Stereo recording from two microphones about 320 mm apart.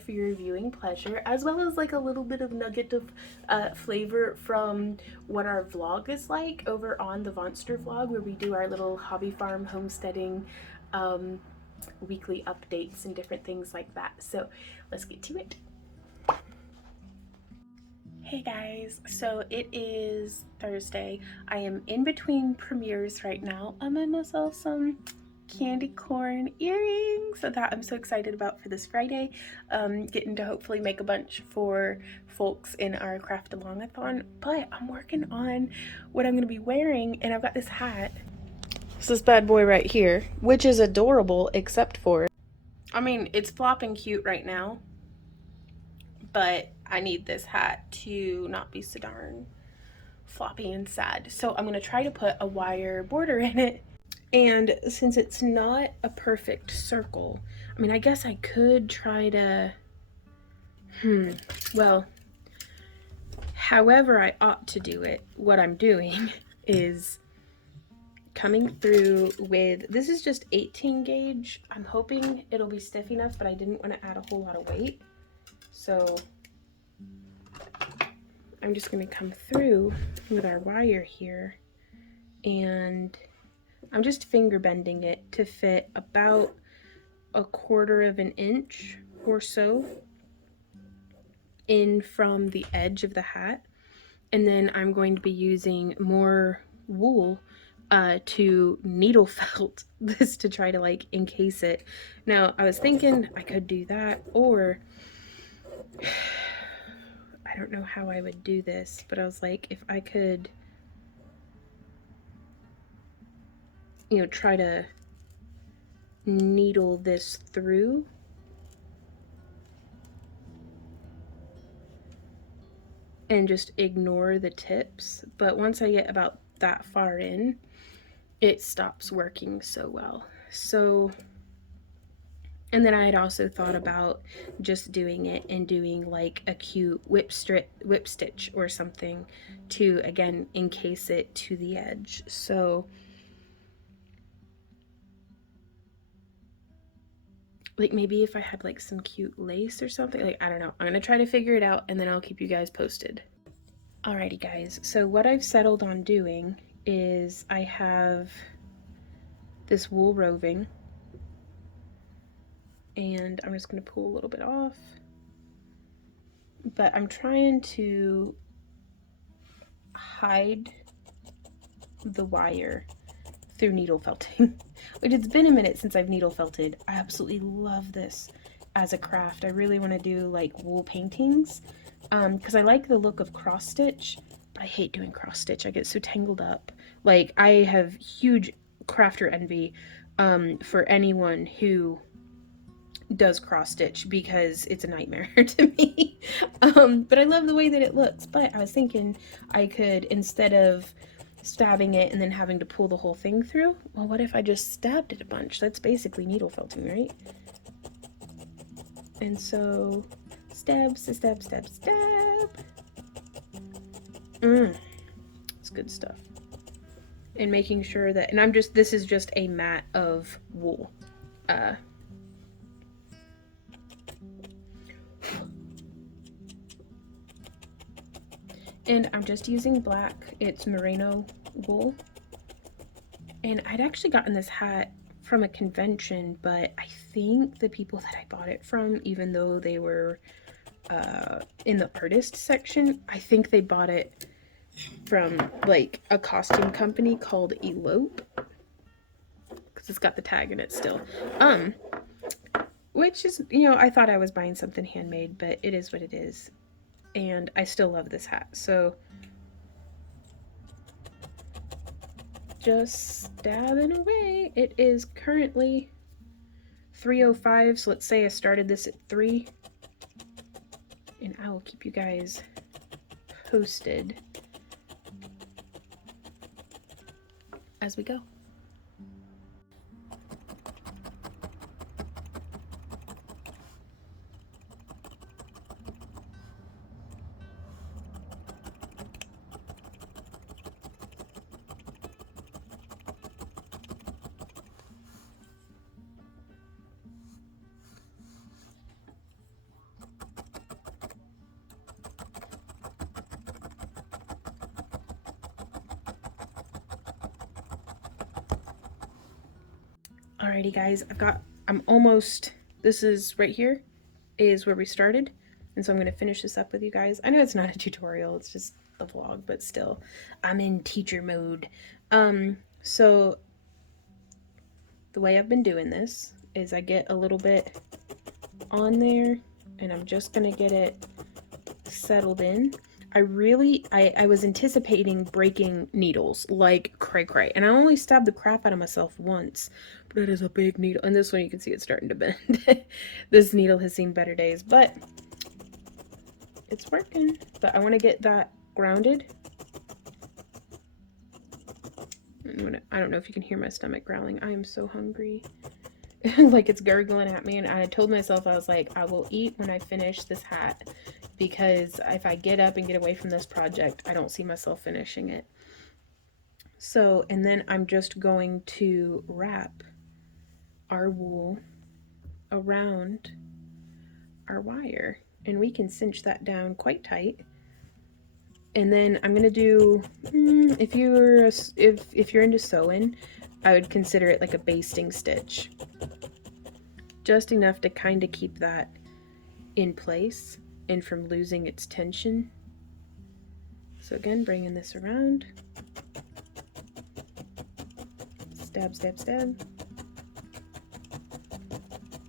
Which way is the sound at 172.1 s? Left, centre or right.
Left.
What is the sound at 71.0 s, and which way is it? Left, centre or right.
Speech, left.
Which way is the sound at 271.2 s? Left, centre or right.
Left.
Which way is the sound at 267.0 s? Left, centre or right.
Left.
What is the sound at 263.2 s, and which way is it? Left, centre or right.
Speech, left.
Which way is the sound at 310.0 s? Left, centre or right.
Left.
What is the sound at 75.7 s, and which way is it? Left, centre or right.
Dishes, left.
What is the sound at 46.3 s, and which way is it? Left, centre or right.
A woman's voice, centre.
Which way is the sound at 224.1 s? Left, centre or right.
Left.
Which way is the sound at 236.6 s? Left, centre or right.
Left.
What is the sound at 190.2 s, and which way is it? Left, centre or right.
A woman's voice, left.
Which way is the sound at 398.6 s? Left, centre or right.
Left.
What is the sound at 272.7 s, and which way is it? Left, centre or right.
Music, left.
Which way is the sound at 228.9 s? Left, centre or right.
Left.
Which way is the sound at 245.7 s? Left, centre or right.
Left.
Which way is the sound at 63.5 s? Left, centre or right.
Left.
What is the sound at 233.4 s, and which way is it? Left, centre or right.
Speech, left.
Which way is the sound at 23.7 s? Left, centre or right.
Centre.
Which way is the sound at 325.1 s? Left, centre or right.
Left.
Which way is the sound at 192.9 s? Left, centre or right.
Left.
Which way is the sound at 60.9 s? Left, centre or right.
Left.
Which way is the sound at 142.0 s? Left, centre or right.
Left.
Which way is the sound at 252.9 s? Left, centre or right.
Left.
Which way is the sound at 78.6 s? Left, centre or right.
Left.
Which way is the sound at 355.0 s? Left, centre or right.
Left.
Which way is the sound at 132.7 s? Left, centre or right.
Left.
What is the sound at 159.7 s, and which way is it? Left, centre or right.
Speech, left.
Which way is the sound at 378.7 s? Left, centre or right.
Left.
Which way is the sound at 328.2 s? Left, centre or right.
Centre.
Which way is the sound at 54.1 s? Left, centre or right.
Left.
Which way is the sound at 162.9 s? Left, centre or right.
Left.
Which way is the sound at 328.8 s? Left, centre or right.
Left.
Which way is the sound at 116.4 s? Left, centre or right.
Left.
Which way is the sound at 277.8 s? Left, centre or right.
Left.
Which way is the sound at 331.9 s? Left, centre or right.
Left.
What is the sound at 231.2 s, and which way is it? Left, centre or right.
Speech, left.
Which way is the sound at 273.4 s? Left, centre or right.
Left.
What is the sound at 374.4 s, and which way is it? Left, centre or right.
Speech, left.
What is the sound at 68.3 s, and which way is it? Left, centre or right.
Speech, left.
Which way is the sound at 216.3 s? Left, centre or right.
Left.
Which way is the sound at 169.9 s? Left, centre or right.
Left.